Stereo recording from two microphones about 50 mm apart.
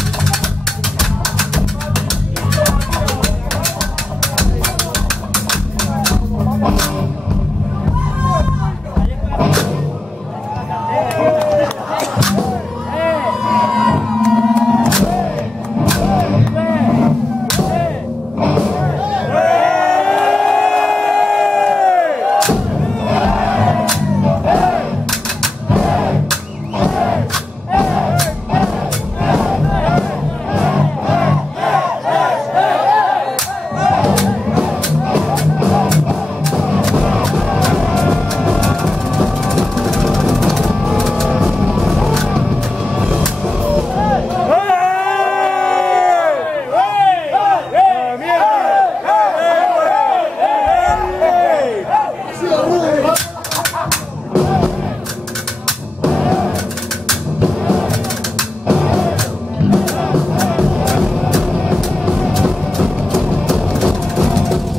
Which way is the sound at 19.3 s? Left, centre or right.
Centre.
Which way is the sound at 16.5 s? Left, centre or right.
Centre.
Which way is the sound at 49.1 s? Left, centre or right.
Centre.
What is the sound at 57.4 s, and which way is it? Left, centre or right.
Music, centre.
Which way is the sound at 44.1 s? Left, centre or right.
Centre.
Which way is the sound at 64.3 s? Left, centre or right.
Centre.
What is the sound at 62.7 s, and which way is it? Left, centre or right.
Music, centre.